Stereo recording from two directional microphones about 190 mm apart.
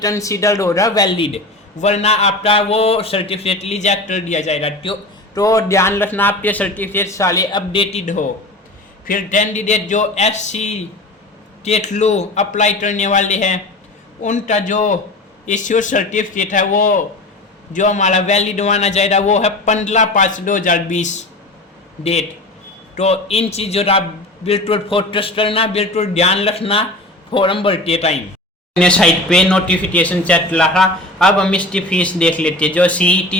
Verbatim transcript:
Considered होगा valid, वरना आपका वो सर्टिफिकेट रिजेक्ट कर दिया जाएगा। तो, तो ध्यान रखना आपके सर्टिफिकेट सारे अपडेटेड हो। फिर कैंडिडेट जो एस सी के थ्रू अप्लाई करने वाले हैं उनका जो इश्यू सर्टिफिकेट है वो जो हमारा वैलिड माना जाएगा वो है पंद्रह पाँच दो हज़ार बीस डेट। तो इन चीज़ों का बिल्कुल फोकस करना, बिल्कुल ध्यान रखना फॉर्म भरते टाइम। मैंने साइट पे नोटिफिकेशन चेक करा था, अब हम इसकी फीस देख लेते हैं। जो सी ई टी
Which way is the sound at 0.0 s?
15° left (ahead or behind).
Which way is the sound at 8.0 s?
40° left (ahead or behind).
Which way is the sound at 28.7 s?
5° left (ahead or behind).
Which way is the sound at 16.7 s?
45° left (ahead or behind).